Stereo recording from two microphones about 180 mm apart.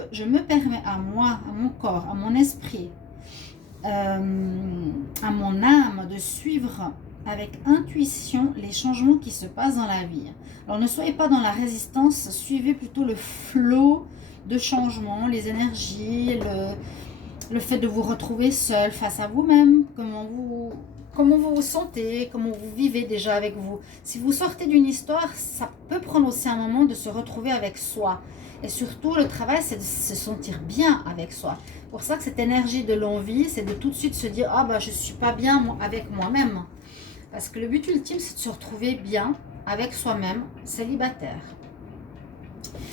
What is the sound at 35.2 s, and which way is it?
A woman's voice, 55° right (ahead or behind).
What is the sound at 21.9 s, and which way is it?
A woman's voice, 45° right (ahead or behind).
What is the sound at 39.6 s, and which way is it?
A woman's voice, 50° right (ahead or behind).